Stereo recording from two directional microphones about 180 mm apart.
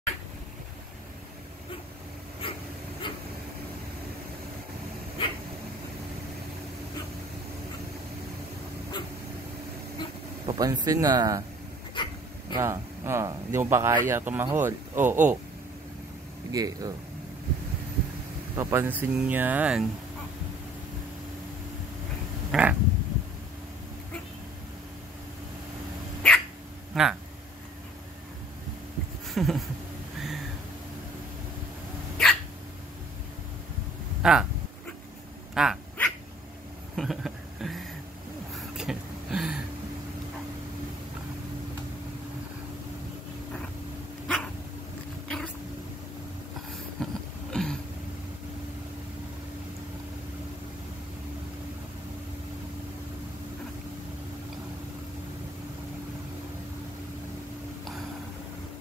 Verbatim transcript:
Papansin na. Ah, ah, hindi mo pa kaya tumahol. Oh, oh. Sige, oh. Papansin yan. Ah. Ah. Ah. Ah. Okay.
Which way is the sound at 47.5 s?
5° left (ahead or behind).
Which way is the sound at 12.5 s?
15° right (ahead or behind).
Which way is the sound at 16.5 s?
20° right (ahead or behind).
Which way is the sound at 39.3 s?
5° right (ahead or behind).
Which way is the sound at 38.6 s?
5° right (ahead or behind).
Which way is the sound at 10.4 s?
25° right (ahead or behind).